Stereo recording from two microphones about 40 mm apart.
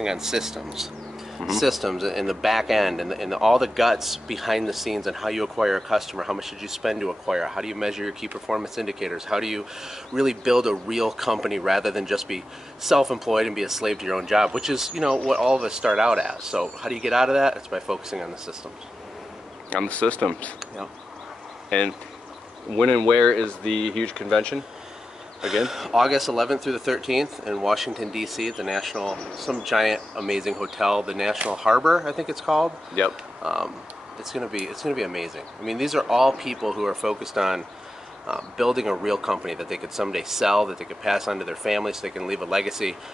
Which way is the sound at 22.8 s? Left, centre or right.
Left.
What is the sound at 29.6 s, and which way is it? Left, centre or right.
Speech, centre.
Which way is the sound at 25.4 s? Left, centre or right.
Centre.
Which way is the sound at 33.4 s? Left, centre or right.
Centre.